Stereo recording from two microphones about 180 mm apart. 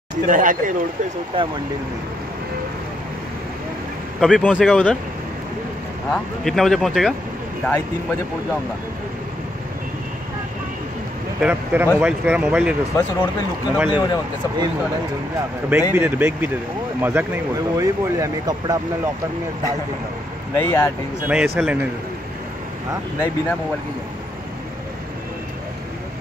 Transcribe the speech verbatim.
आके रोड पे सोता है मंदिर में। कभी पहुंचेगा उधर? हाँ, कितना बजे पहुंचेगा? ढाई तीन बजे पहुंच जाऊंगा। तेरा तेरा मोबाइल तेरा मोबाइल दे दो। बस रोड पे लुक के नहीं होने वाले सब पुलिस वाले। तो बैग भी दे दे, बैग भी दे दे। मजाक नहीं बोल रहा, वही बोल रहा मैं कपड़ा अपना लॉकर में डाल दूंगा। नहीं यार टेंशन नहीं, ऐसा लेने दे। हाँ नहीं, बिना मोबाइल के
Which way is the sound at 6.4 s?
Centre (ahead or behind).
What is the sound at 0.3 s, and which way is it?
Speech, 45° right (ahead or behind).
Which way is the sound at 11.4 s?
10° right (ahead or behind).